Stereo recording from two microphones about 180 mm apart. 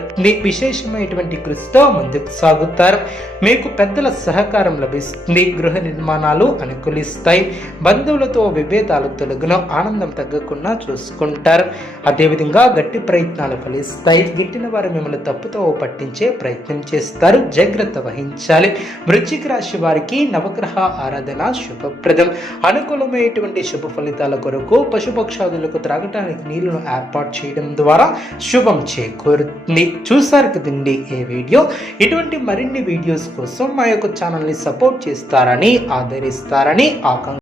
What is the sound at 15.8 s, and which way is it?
Speech, centre (ahead or behind).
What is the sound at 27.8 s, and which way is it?
Speech, 5° left (ahead or behind).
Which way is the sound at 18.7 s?
Centre (ahead or behind).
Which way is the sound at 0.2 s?
5° left (ahead or behind).